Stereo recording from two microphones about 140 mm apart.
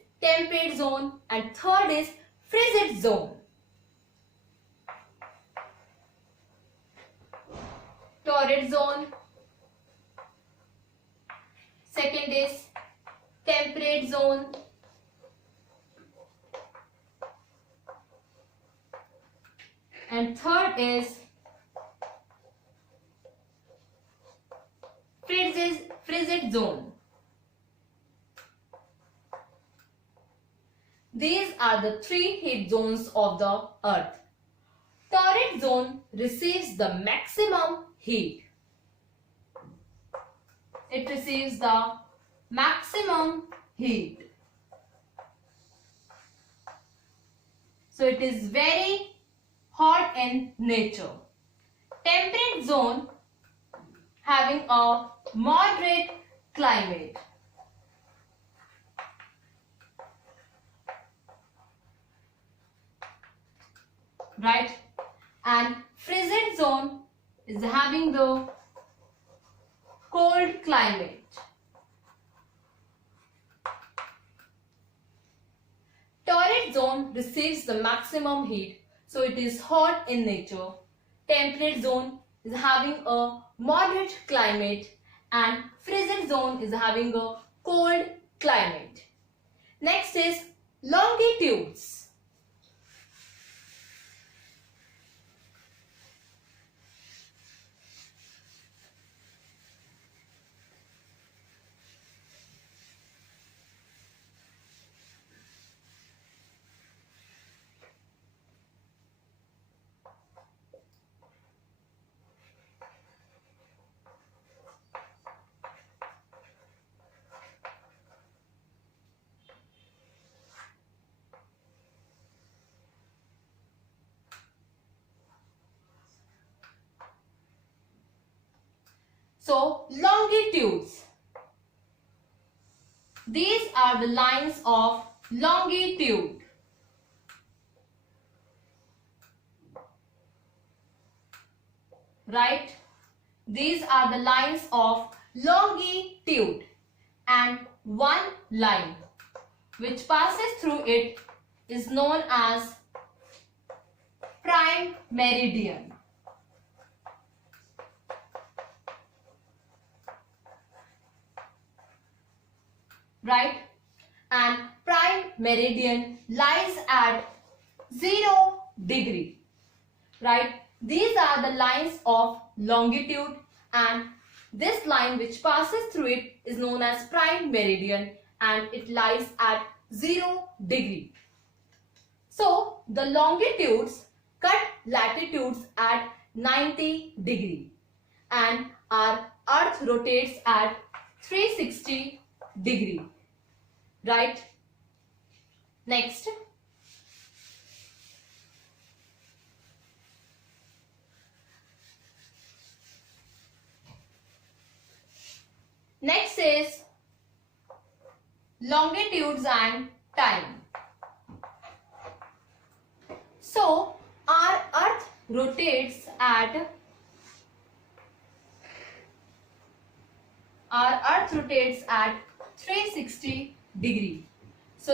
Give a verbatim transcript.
temperate zone, and third is frigid zone. Torrid zone, second is temperate zone, and third is frigid, frigid zone. These are the three heat zones of the earth. Torrid zone receives the maximum heat. It receives the maximum heat. So it is very hot in nature. Temperate zone having a moderate climate. Right? And frigid zone is having the cold climate. Torrid zone receives the maximum heat, so it is hot in nature. Temperate zone is having a moderate climate, and frigid zone is having a cold climate. Next is longitudes. So, longitudes. These are the lines of longitude. Right? These are the lines of longitude, and one line which passes through it is known as prime meridian. Right? And prime meridian lies at zero degree. Right? These are the lines of longitude, and this line which passes through it is known as prime meridian, and it lies at zero degree. So the longitudes cut latitudes at ninety degree, and our earth rotates at three hundred sixty degree. Right? Next, next is longitudes and time. So our earth rotates at our earth rotates at three hundred sixty degree.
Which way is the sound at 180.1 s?
20° left (ahead or behind).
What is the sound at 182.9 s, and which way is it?
A woman's voice, 20° left (ahead or behind).